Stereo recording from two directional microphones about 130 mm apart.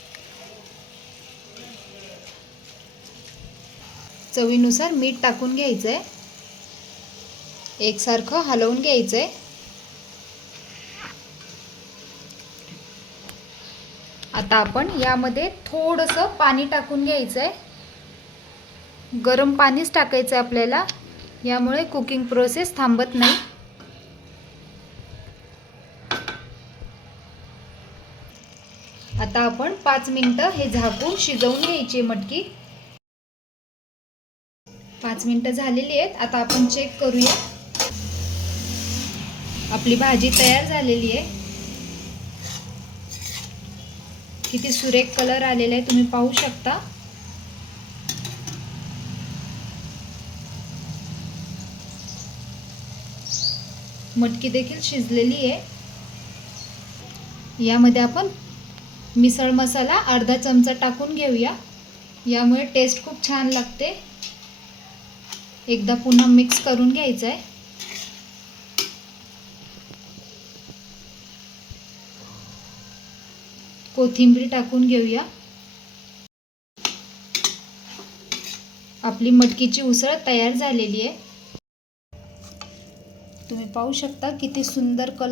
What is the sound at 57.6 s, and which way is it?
A woman's voice, 45° left (ahead or behind).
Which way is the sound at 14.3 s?
20° left (ahead or behind).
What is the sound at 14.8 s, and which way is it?
A woman's voice, 15° left (ahead or behind).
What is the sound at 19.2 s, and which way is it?
A woman's voice, 20° left (ahead or behind).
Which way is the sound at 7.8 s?
30° left (ahead or behind).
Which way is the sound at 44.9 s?
50° left (ahead or behind).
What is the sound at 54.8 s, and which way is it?
A woman's voice, 45° left (ahead or behind).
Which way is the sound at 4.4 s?
35° left (ahead or behind).